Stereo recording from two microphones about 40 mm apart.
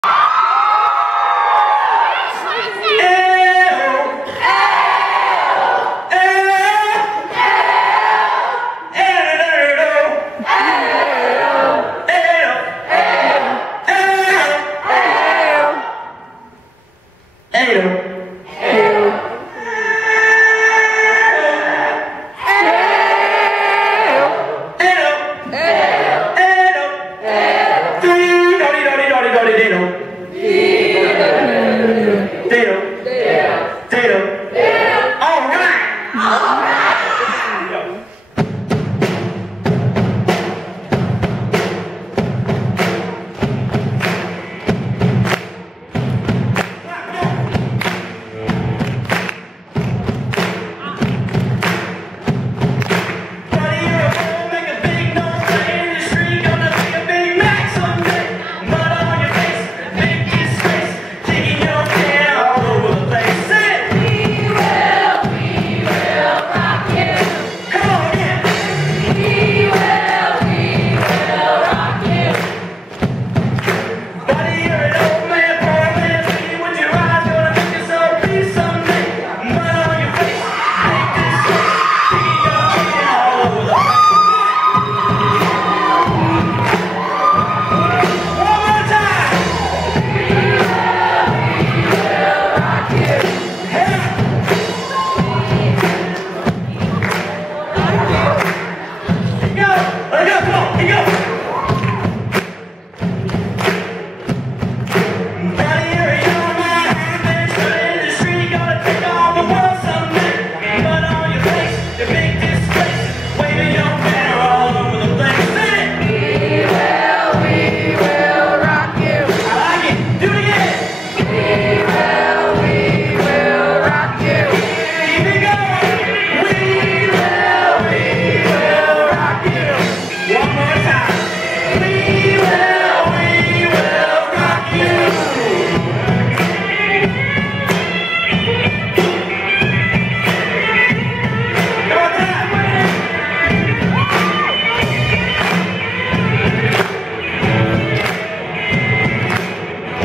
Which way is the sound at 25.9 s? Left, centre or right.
Centre.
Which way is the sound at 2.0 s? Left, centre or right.
Right.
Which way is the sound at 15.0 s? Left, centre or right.
Centre.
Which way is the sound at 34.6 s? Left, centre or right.
Centre.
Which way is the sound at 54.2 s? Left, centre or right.
Centre.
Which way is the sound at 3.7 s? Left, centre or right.
Centre.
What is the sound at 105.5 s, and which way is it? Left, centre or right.
Music, centre.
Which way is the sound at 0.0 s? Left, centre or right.
Centre.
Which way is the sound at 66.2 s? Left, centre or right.
Right.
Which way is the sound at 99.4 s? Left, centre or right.
Centre.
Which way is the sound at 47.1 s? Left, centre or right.
Centre.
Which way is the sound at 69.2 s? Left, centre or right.
Centre.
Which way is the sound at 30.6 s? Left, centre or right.
Centre.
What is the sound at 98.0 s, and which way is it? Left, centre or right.
Music, right.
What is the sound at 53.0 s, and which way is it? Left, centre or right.
Thump, centre.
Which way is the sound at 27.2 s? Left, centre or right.
Centre.